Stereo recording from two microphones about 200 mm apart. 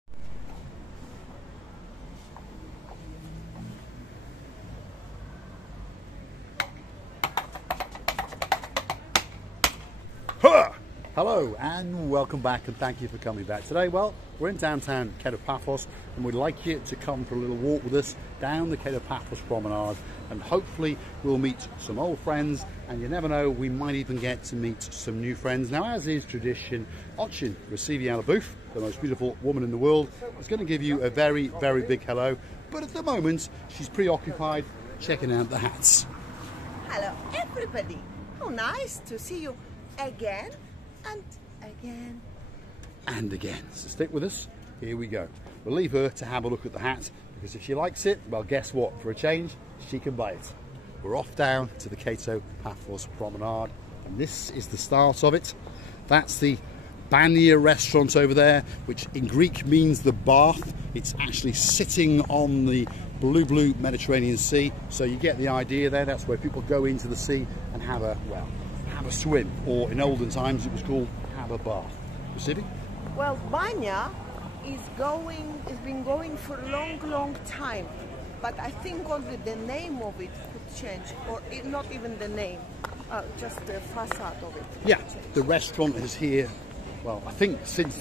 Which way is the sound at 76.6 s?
Centre (ahead or behind).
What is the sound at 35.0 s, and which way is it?
Speech, 60° left (ahead or behind).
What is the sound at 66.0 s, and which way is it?
Speech, 15° right (ahead or behind).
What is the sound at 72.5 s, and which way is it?
Speech, 65° left (ahead or behind).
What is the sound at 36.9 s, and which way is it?
Speech, centre (ahead or behind).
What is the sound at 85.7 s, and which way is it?
Speech, centre (ahead or behind).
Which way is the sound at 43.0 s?
5° right (ahead or behind).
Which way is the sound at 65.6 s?
5° right (ahead or behind).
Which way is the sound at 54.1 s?
60° left (ahead or behind).